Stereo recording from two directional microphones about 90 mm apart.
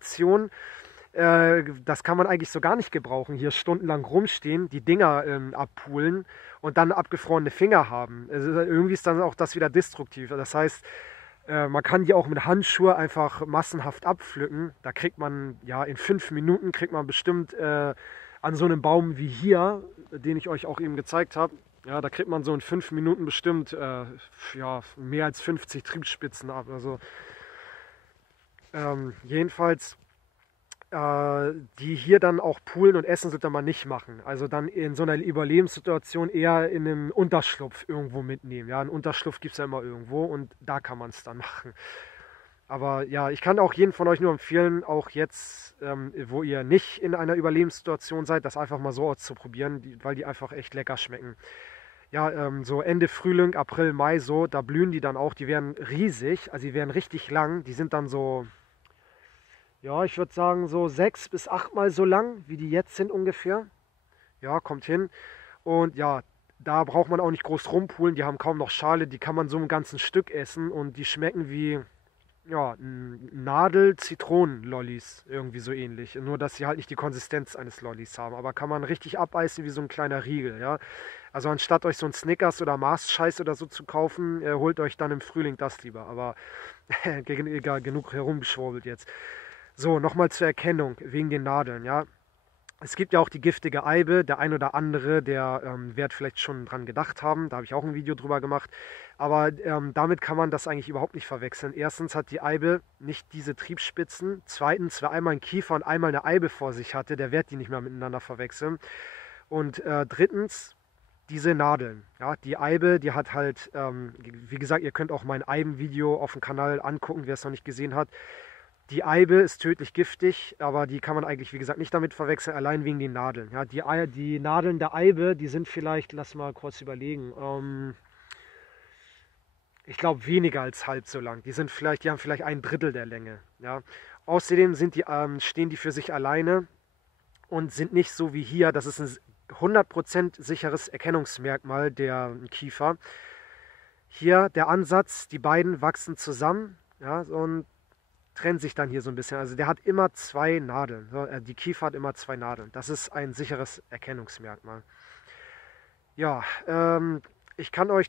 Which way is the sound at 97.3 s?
25° right (ahead or behind).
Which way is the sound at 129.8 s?
45° right (ahead or behind).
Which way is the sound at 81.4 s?
40° right (ahead or behind).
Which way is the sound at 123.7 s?
40° right (ahead or behind).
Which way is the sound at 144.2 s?
30° right (ahead or behind).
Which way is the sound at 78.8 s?
35° right (ahead or behind).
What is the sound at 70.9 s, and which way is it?
Speech, 30° right (ahead or behind).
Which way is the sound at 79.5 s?
45° right (ahead or behind).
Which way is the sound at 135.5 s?
30° right (ahead or behind).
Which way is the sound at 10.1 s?
30° right (ahead or behind).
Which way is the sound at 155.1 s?
35° right (ahead or behind).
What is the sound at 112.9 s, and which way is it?
Speech, 35° right (ahead or behind).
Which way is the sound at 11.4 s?
40° right (ahead or behind).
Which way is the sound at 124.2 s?
55° right (ahead or behind).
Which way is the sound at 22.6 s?
20° right (ahead or behind).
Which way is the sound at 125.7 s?
50° right (ahead or behind).